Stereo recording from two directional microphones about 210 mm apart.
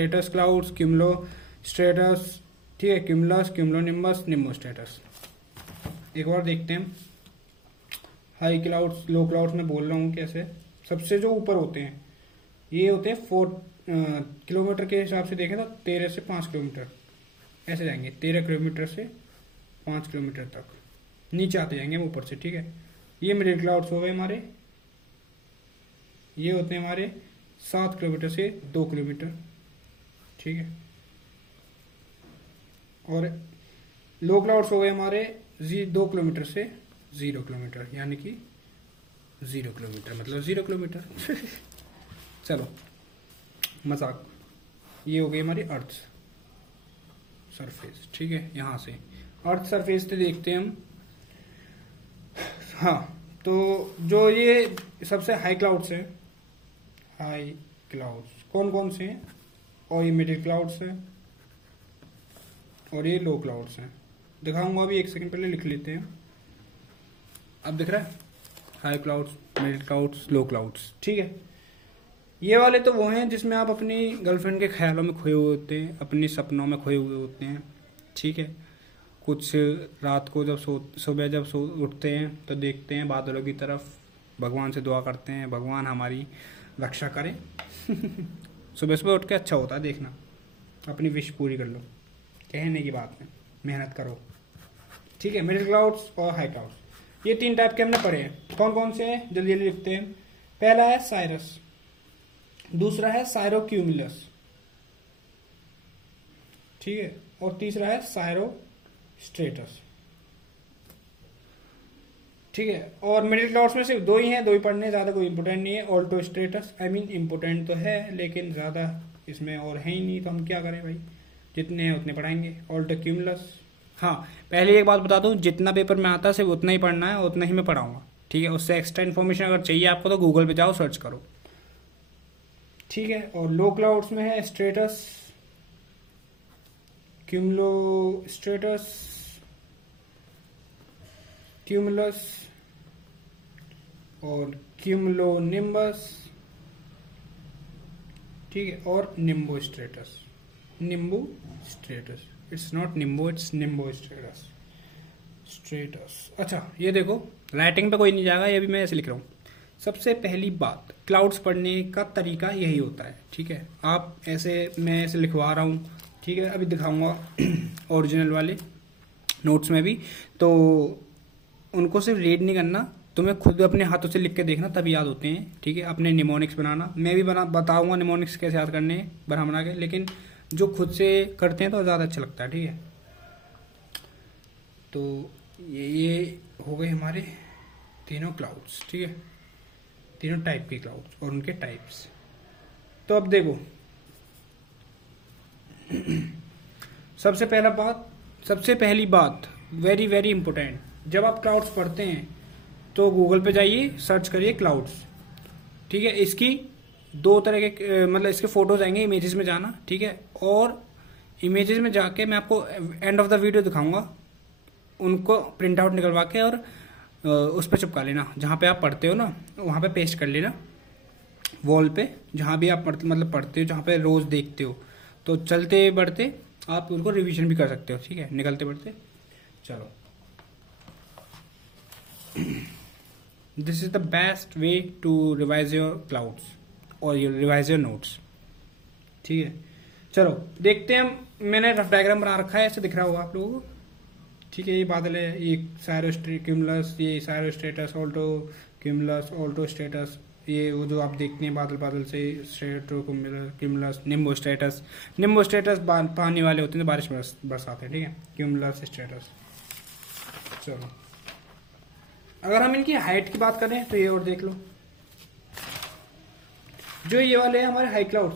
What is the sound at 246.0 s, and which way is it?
A man's voice, 45° right (ahead or behind).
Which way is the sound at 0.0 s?
50° right (ahead or behind).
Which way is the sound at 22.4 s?
50° right (ahead or behind).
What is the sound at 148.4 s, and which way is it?
Speech, 40° right (ahead or behind).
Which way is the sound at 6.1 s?
50° right (ahead or behind).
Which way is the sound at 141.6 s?
45° right (ahead or behind).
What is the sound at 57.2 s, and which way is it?
Speech, 40° right (ahead or behind).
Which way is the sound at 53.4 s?
45° right (ahead or behind).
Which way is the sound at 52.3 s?
50° right (ahead or behind).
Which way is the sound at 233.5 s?
55° right (ahead or behind).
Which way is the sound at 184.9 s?
50° right (ahead or behind).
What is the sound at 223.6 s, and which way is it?
Speech, 50° right (ahead or behind).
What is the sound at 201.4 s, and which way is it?
Speech, 45° right (ahead or behind).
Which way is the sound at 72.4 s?
45° right (ahead or behind).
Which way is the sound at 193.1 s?
50° right (ahead or behind).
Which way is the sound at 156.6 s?
50° right (ahead or behind).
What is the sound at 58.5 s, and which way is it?
Speech, 40° right (ahead or behind).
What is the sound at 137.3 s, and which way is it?
Speech, 45° right (ahead or behind).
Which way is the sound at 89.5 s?
55° right (ahead or behind).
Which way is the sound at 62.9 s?
45° right (ahead or behind).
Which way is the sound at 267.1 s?
45° right (ahead or behind).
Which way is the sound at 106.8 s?
40° right (ahead or behind).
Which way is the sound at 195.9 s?
50° right (ahead or behind).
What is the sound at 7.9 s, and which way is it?
Speech, 45° right (ahead or behind).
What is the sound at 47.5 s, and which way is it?
Speech, 50° right (ahead or behind).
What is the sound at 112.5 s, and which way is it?
A man's voice, 50° right (ahead or behind).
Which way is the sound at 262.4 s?
45° right (ahead or behind).